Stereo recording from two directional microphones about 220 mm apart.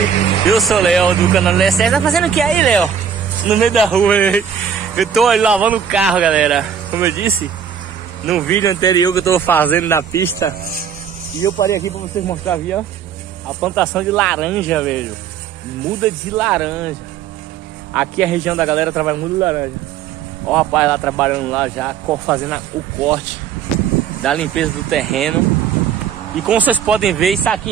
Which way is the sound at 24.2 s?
5° left (ahead or behind).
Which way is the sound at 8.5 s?
15° left (ahead or behind).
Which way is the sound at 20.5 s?
5° left (ahead or behind).